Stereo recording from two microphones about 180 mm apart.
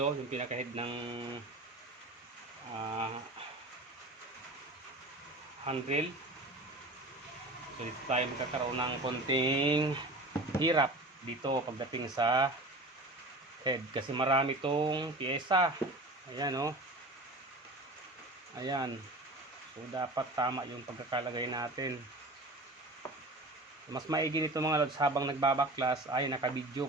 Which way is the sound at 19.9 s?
25° right (ahead or behind).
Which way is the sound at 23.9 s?
20° right (ahead or behind).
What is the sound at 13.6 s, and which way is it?
Speech, 25° right (ahead or behind).